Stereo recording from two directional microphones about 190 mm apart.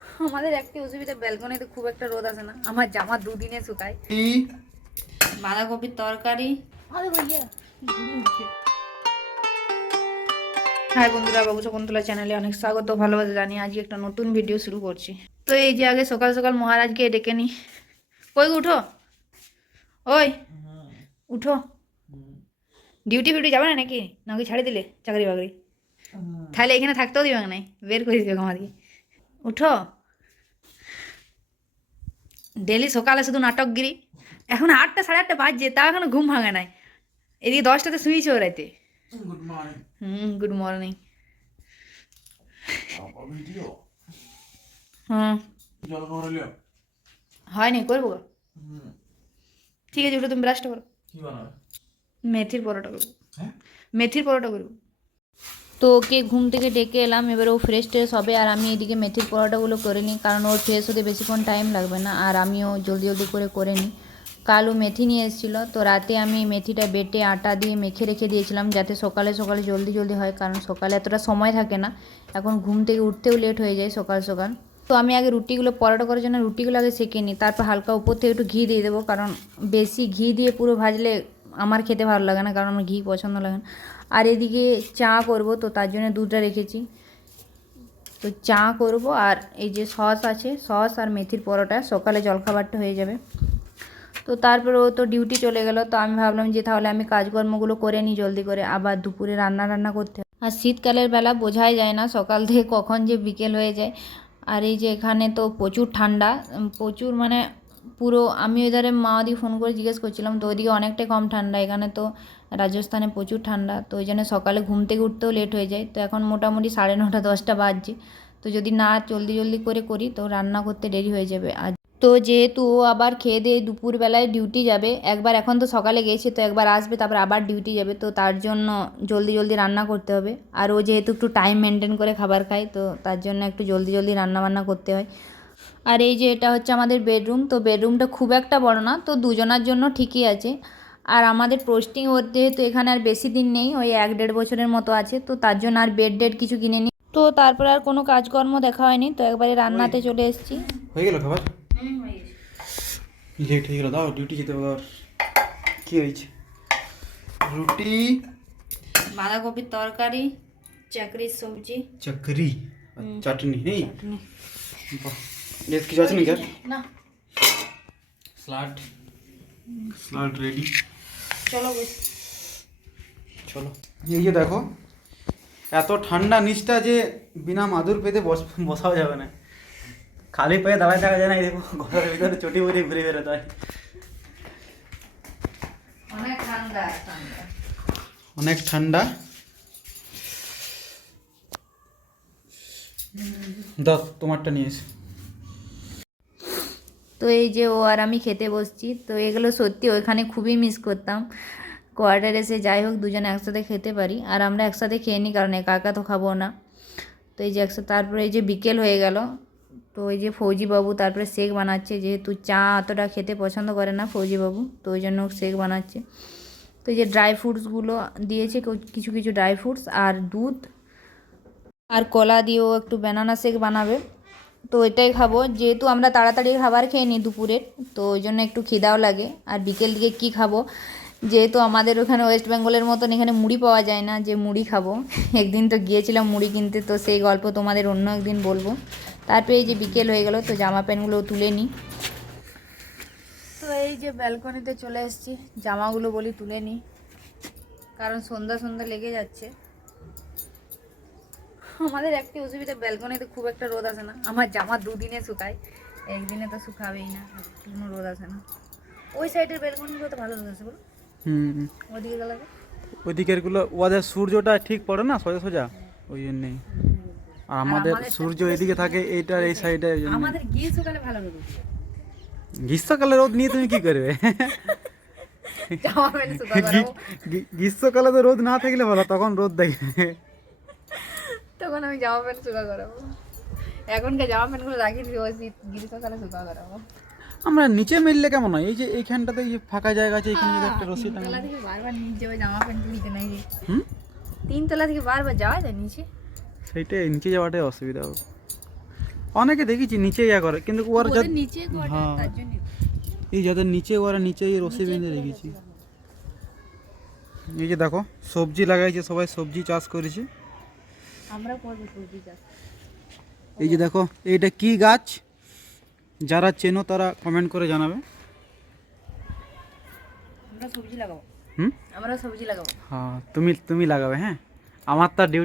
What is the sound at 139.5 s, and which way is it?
A woman's voice, 20° left (ahead or behind).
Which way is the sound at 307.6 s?
15° right (ahead or behind).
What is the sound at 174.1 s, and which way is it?
Speech, centre (ahead or behind).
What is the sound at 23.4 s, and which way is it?
A woman's voice, 5° left (ahead or behind).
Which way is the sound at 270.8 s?
50° left (ahead or behind).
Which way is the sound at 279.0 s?
15° left (ahead or behind).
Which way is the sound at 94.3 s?
10° left (ahead or behind).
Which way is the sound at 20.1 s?
Centre (ahead or behind).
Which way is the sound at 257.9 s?
5° right (ahead or behind).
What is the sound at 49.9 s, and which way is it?
A woman's voice, centre (ahead or behind).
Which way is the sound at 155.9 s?
15° right (ahead or behind).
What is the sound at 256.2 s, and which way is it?
Speech, 15° right (ahead or behind).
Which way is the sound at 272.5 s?
10° right (ahead or behind).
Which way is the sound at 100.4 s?
30° left (ahead or behind).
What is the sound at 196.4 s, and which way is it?
Speech, 10° left (ahead or behind).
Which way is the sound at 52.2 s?
5° right (ahead or behind).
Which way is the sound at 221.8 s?
30° left (ahead or behind).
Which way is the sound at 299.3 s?
5° left (ahead or behind).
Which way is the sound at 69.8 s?
20° left (ahead or behind).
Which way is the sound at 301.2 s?
60° right (ahead or behind).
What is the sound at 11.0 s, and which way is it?
A woman's voice, 5° right (ahead or behind).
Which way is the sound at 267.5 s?
20° right (ahead or behind).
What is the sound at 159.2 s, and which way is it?
A woman's voice, 30° right (ahead or behind).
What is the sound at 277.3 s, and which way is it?
Speech, 10° left (ahead or behind).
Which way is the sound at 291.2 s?
65° right (ahead or behind).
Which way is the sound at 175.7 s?
5° left (ahead or behind).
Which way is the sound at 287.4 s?
25° right (ahead or behind).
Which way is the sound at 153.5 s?
30° right (ahead or behind).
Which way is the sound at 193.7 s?
30° right (ahead or behind).